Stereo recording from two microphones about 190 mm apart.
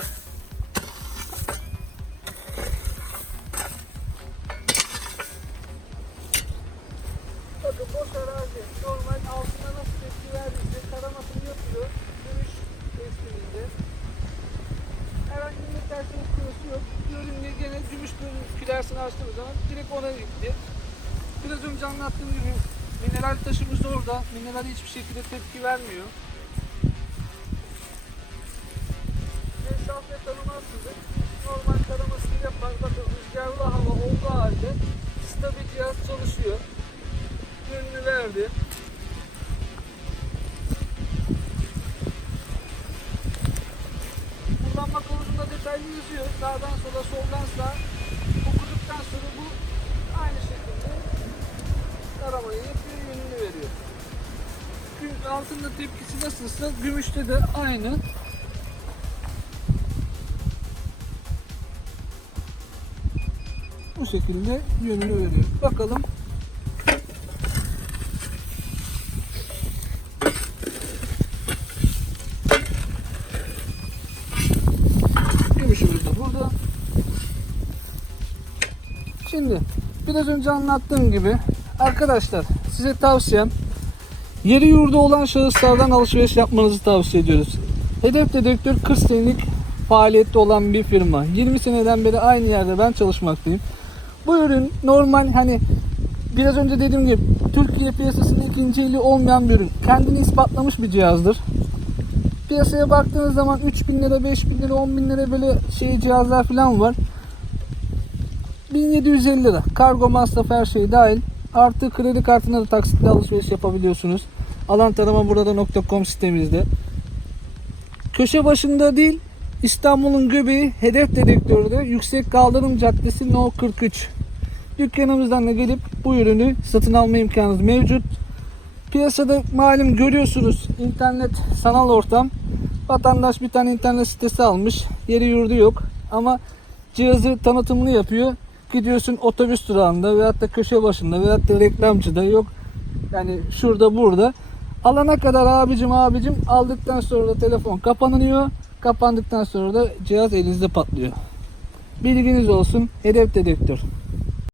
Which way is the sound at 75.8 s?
10° left (ahead or behind).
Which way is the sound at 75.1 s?
10° left (ahead or behind).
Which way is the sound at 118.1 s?
30° right (ahead or behind).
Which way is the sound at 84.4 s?
35° right (ahead or behind).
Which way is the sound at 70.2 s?
5° left (ahead or behind).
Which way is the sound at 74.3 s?
Centre (ahead or behind).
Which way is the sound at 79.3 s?
25° right (ahead or behind).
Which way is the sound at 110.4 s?
25° right (ahead or behind).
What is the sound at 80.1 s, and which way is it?
Speech, 25° right (ahead or behind).